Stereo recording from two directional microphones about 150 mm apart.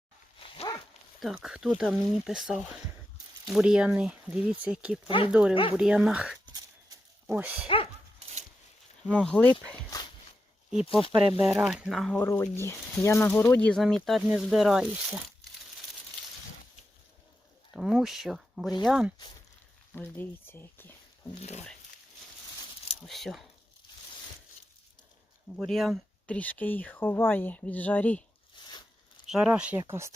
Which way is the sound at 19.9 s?
15° left (ahead or behind).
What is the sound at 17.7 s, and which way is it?
Speech, 5° right (ahead or behind).